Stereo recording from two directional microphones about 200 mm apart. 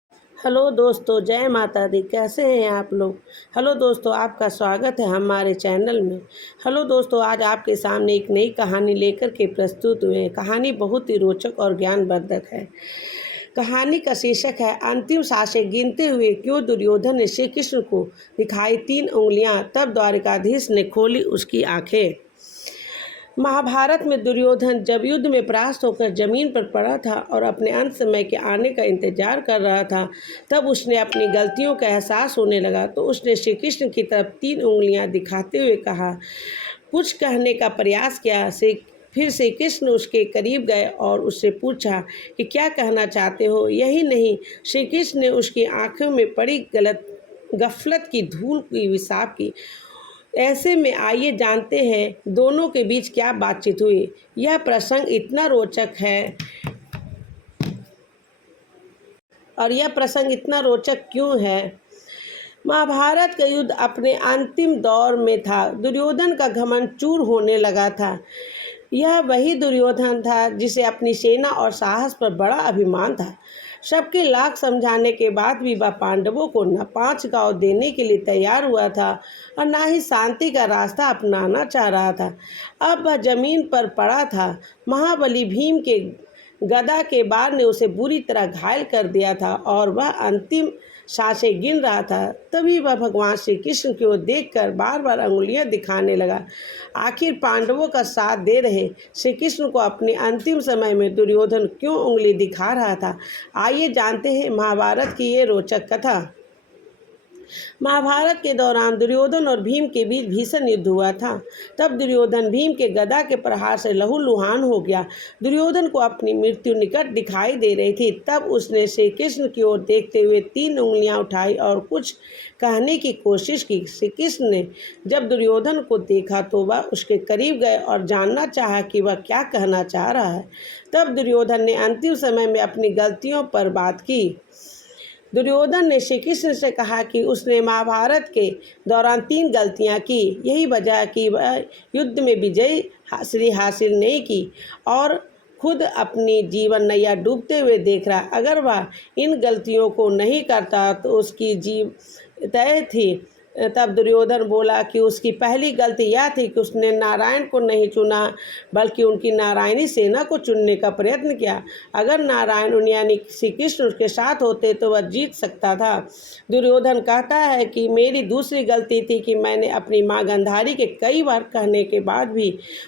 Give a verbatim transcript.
Hello दोस्तों, जय माता दी। कैसे हैं आप लोग। हेलो दोस्तों, आपका स्वागत है हमारे चैनल में। हेलो दोस्तों, आज आपके सामने एक नई कहानी लेकर के प्रस्तुत हुए हैं। कहानी बहुत ही रोचक और ज्ञानवर्धक है। कहानी का शीर्षक है अंतिम सांसें गिनते हुए क्यों दुर्योधन ने श्री कृष्ण को दिखाई तीन उंगलियां, तब द्वारिकाधीश ने खोली उसकी आंखें। महाभारत में दुर्योधन जब युद्ध में परास्त होकर जमीन पर पड़ा था और अपने अंत समय के आने का इंतजार कर रहा था, तब उसने अपनी गलतियों का एहसास होने लगा तो उसने श्री कृष्ण की तरफ तीन उंगलियां दिखाते हुए कहा, कुछ कहने का प्रयास किया। से फिर श्री कृष्ण उसके करीब गए और उससे पूछा कि क्या कहना चाहते हो। यही नहीं, श्री कृष्ण ने उसकी आँखों में पड़ी गलत गफलत की धूल की विसाप की। ऐसे में आइए जानते हैं दोनों के बीच क्या बातचीत हुई। यह प्रसंग इतना रोचक है और यह प्रसंग इतना रोचक क्यों है। महाभारत का युद्ध अपने अंतिम दौर में था। दुर्योधन का घमंड चूर होने लगा था। यह वही दुर्योधन था जिसे अपनी सेना और साहस पर बड़ा अभिमान था। सबके लाख समझाने के बाद भी वह पांडवों को न पांच गांव देने के लिए तैयार हुआ था और न ही शांति का रास्ता अपनाना चाह रहा था। अब वह जमीन पर पड़ा था। महाबली भीम के गदा के बार ने उसे बुरी तरह घायल कर दिया था और वह अंतिम सांसें गिन रहा था। तभी वह भगवान श्री कृष्ण की ओर देखकर बार बार अंगुलियां दिखाने लगा। आखिर पांडवों का साथ दे रहे श्री कृष्ण को अपने अंतिम समय में दुर्योधन क्यों उंगली दिखा रहा था। आइए जानते हैं महाभारत की ये रोचक कथा। महाभारत के दौरान दुर्योधन और भीम के बीच भीषण युद्ध हुआ था। तब दुर्योधन भीम के गदा के प्रहार से लहूलुहान हो गया। दुर्योधन को अपनी मृत्यु निकट दिखाई दे रही थी। तब उसने श्री कृष्ण की ओर देखते हुए तीन उंगलियां उठाई और कुछ कहने की कोशिश की। श्री कृष्ण ने जब दुर्योधन को देखा तो वह उसके करीब गए और जानना चाहा कि वह क्या कहना चाह रहा है। तब दुर्योधन ने अंतिम समय में अपनी गलतियों पर बात की। दुर्योधन ने श्री कृष्ण से कहा कि उसने महाभारत के दौरान तीन गलतियां की। यही वजह कि वह युद्ध में विजय हासिल हासिल नहीं की और खुद अपनी जीवन नैया डूबते हुए देख रहा। अगर वह इन गलतियों को नहीं करता तो उसकी जीव तय थी। तब दुर्योधन बोला कि उसकी पहली गलती यह थी कि उसने नारायण को नहीं चुना बल्कि उनकी नारायणी सेना को चुनने का प्रयत्न किया। अगर नारायण यानी श्री कृष्ण उसके साथ होते तो वह जीत सकता था। दुर्योधन कहता है कि मेरी दूसरी गलती थी कि मैंने अपनी माँ गांधारी के कई बार कहने के बाद भी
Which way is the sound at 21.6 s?
40° left (ahead or behind).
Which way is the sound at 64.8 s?
20° left (ahead or behind).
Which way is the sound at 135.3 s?
15° left (ahead or behind).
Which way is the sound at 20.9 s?
40° left (ahead or behind).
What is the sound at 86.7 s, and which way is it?
Speech, 20° left (ahead or behind).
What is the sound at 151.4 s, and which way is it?
Speech, 20° left (ahead or behind).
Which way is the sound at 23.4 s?
20° left (ahead or behind).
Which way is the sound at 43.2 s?
25° left (ahead or behind).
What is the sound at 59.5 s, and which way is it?
A woman's voice, 20° left (ahead or behind).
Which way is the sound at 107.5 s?
20° left (ahead or behind).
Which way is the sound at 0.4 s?
15° left (ahead or behind).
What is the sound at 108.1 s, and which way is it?
Speech, 20° left (ahead or behind).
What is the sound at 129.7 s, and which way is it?
Speech, 20° left (ahead or behind).